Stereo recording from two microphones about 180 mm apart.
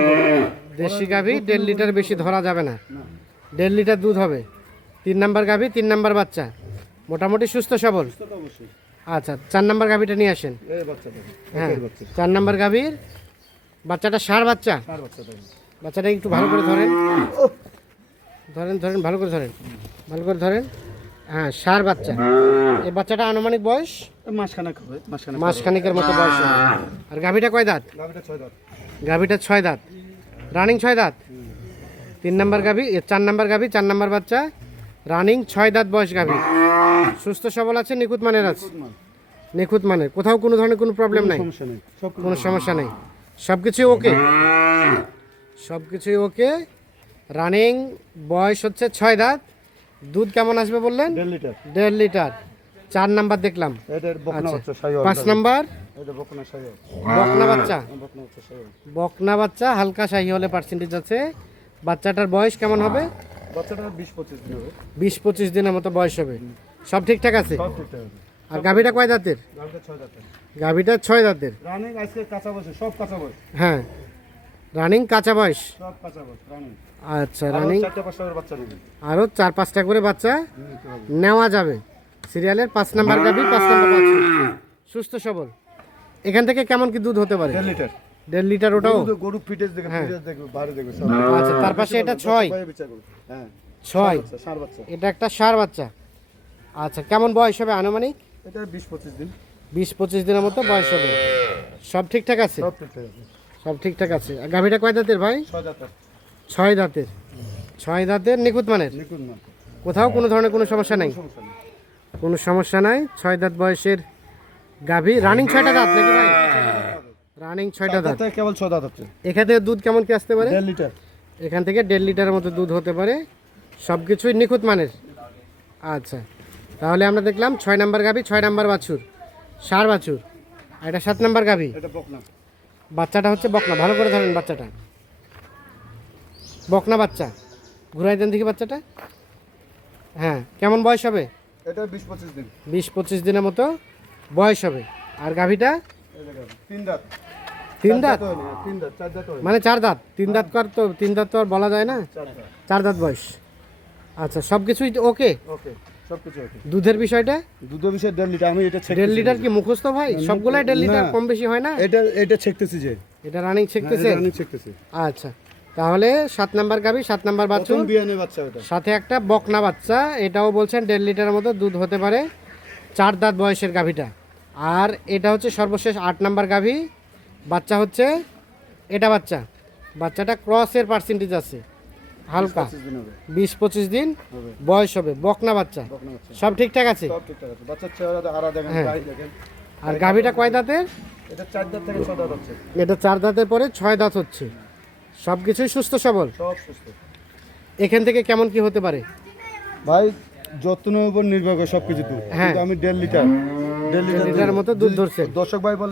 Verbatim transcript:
দেশি গাভী দেড় লিটার বেশি ধরা যাবে না, দেড় লিটার দুধ হবে। তিন নাম্বার গাভী, তিন নাম্বার বাচ্চা, মোটামুটি সুস্থ সবল। আচ্ছা, চার নাম্বার গাভীটা নিয়ে আসেন। হ্যাঁ, চার নাম্বার গাভীর বাচ্চাটা ষাঁড় বাচ্চা। বাচ্চাটা একটু ভালো করে ধরেন, ধরেন ধরেন ভালো করে ধরেন, ভালো করে ধরেন। হ্যাঁ, ষাঁড় বাচ্চা। এই বাচ্চাটা আনুমানিক বয়স মাসখানেক হবে, মাসখানেকের মতো বয়স হবে। আর গাভীটা কয় দাঁত? গাভীটা ছয় দাঁত। গাভীটা ছয় দাঁত, রানিং ছয় দাঁত। তিন নাম্বার গাভী, চার নাম্বার গাভী, চার নাম্বার বাচ্চা, রানিং ছয় দাঁত বয়স গাভী। সুস্থ সবল আছে, নিখুঁত মানের আছে, নিখুঁত মানের, কোথাও কোনো ধরনের কোনো প্রবলেম নাই, কোনো সমস্যা নেই, সব কিছুই ওকে, সব কিছুই ওকে। রানিং বয়স হচ্ছে ছয় দাঁত। দুধ কেমন আসবে বললেন? দেড় লিটার। দেড় লিটার। চার নাম্বার দেখলাম। পাঁচ নাম্বার বকনা বাচ্চা, বকনা বাচ্চা হালকা শাহী হলে পার্সেন্টেজ আছে। বাচ্চাটার বয়স কেমন হবে? বাচ্চাটার বিশ পঁচিশ দিন হবে, বিশ পঁচিশ দিনের মতো বয়স হবে। সব ঠিকঠাক আছে। আর গাভীটা কয় দাঁতের? গাভীটা ছয় দাঁতের। রানিং আজকে কাঁচা বয়স, সব কাঁচা বয়স। হ্যাঁ, রানিং কাঁচা বয়স, সব কাঁচা বয়স রানিং। আচ্ছা, রানিং আরো চার পাঁচটা করে বাচ্চা নেওয়া যাবে। সিরিয়ালের পাঁচ নাম্বার গাভী, পাঁচ নাম্বার বাচ্চা, সুস্থ সবল। এখান থেকে কেমন কি দুধ হতে পারে? দেড় লিটার। দেড় লিটার। ওটাও গরু ফিটেজ দেখে, ফিটেজ দেখে বাইরে দেখবে সব। আচ্ছা, তার পাশে এটা ছয়। হ্যাঁ, ছয়, ষাঁড় বাচ্চা। এটা একটা ষাঁড় বাচ্চা। আচ্ছা, কেমন বয়স হবে আনুমানিক? এটা বিশ পঁচিশ দিন, বিশ পঁচিশ দিনের মতো বয়স হবে। সব ঠিকঠাক আছে, সব ঠিকঠাক আছে, সব ঠিকঠাক আছে। আর গাভীটা কয় দাঁতের ভাই? ছয় দাঁতের। ছয় দাঁতের, ছয় দাঁতের, নিখুঁত মানের, নিখুঁত মান, কোথাও কোনো ধরনের কোনো সমস্যা নাই, কোনো সমস্যা নাই। ছয় দাঁত বয়সের গাভী, রানিং ছয়টা দাঁত নাকি ভাই? রানিং ছয়টা দাঁত, কেবল ছয় দাঁত হচ্ছে। এখান থেকে দুধ কেমন কি আসতে পারে? দেড় লিটার। এখান থেকে দেড় লিটারের মতো দুধ হতে পারে, সব কিছুই নিখুঁত মানের। আচ্ছা, তাহলে আমরা দেখলাম ছয় নাম্বার গাভী, ছয় নাম্বার বাছুর, ষাঁড় বাছুর। আর এটা সাত নাম্বার গাভী, বাচ্চাটা হচ্ছে বকনা। ভালো করে ধরেন, বাচ্চাটা বকনা বাচ্চা। ঘুরাই দেন দেখি বাচ্চাটা। হ্যাঁ, কেমন বয়স হবে? এটা বিশ পঁচিশ দিন, বিশ পঁচিশ দিনের মতো বয়স হবে। আর গাভীটা তিন দাঁত। তিন দাঁত, তিন দাঁত, চার দাঁত মানে চার দাঁত। তিন দাঁত কর তো, তিন দাঁত তো আর বলা যায় না, চার দাঁত বয়স। আচ্ছা, সব কিছুই ওকে, ওকে, সব কিছু ওকে। দুধের বিষয়টা? দুধের বিষয় দেড় লিটার। আমি এটা দেড় লিটার কি মুখস্থ ভাই? সবগুলাই দেড় লিটার, কম বেশি হয় না? এটা এটা ছেকতেছি যে, এটা রানিং ছেকতেছে, রানিং ছেকতেছে। আচ্ছা, তাহলে সাত নাম্বার গাভী, সাত নাম্বার বাচ্চা, সাথে একটা বকনা বাচ্চা। এটাও বলছেন দেড় লিটারের মতো দুধ হতে পারে, চার দাঁত বয়সের গাভীটা। আর এটা হচ্ছে সর্বশেষ আট নাম্বার গাভী, বাচ্চা হচ্ছে এটা বাচ্চা। বাচ্চাটা ক্রসের পার্সেন্টেজ আছে, হালকা বিশ পঁচিশ দিন বয়স হবে, বকনা বাচ্চা। সব ঠিকঠাক আছে। আর গাভীটা কয় দাঁতের? এটা চার দাঁত থেকে ছয় দাঁত হচ্ছে। এটা চার দাঁতের পরে ছয় দাঁত হচ্ছে। সব কিছুই সুস্থ সবল, সব সুস্থ। এখান থেকে কেমন কি হতে পারে ভাই? যত্নের উপর নির্ভর করে সব কিছু। হ্যাঁ, আমি দেড় লিটার, দেড় লিটারের মতো দুধ ধরছে। দর্শক ভাই বলে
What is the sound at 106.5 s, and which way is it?
Speech, 10° right (ahead or behind).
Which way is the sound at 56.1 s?
10° right (ahead or behind).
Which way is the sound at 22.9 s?
5° right (ahead or behind).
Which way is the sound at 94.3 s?
20° left (ahead or behind).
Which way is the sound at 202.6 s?
50° left (ahead or behind).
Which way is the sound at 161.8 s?
60° left (ahead or behind).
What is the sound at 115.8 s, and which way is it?
Speech, 45° left (ahead or behind).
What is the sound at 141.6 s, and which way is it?
Speech, 20° left (ahead or behind).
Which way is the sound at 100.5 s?
25° right (ahead or behind).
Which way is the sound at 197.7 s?
Centre (ahead or behind).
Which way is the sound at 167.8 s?
50° left (ahead or behind).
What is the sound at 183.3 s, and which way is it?
Speech, centre (ahead or behind).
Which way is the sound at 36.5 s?
35° left (ahead or behind).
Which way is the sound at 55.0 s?
5° left (ahead or behind).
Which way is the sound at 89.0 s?
25° left (ahead or behind).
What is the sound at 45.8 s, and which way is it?
Speech, centre (ahead or behind).